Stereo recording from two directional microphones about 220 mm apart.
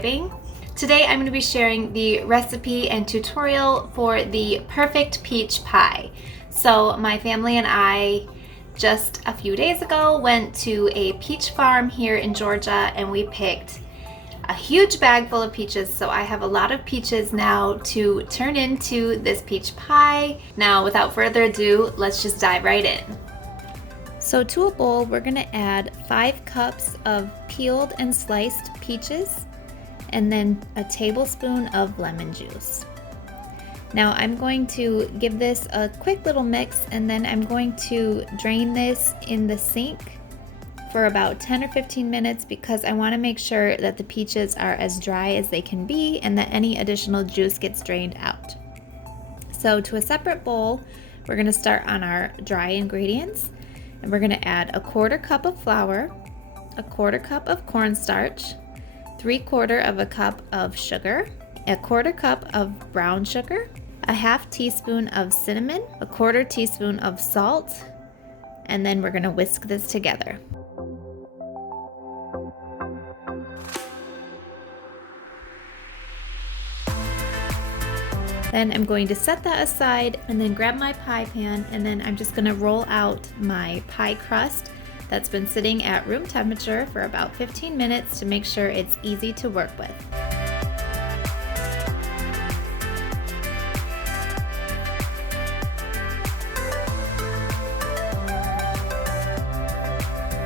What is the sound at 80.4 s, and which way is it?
A woman's voice, 50° left (ahead or behind).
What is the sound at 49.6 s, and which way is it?
Speech, 40° left (ahead or behind).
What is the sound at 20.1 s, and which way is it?
Speech, centre (ahead or behind).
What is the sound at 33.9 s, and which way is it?
A woman's voice, 40° left (ahead or behind).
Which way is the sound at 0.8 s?
Centre (ahead or behind).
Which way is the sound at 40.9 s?
40° left (ahead or behind).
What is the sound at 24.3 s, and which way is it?
A woman's voice, 45° left (ahead or behind).